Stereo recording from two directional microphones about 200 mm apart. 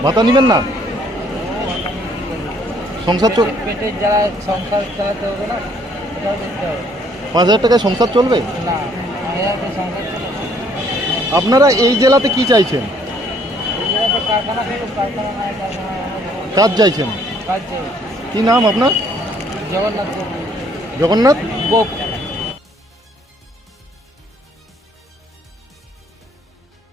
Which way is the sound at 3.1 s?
20° right (ahead or behind).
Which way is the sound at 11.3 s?
15° right (ahead or behind).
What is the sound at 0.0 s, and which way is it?
Speech, 20° right (ahead or behind).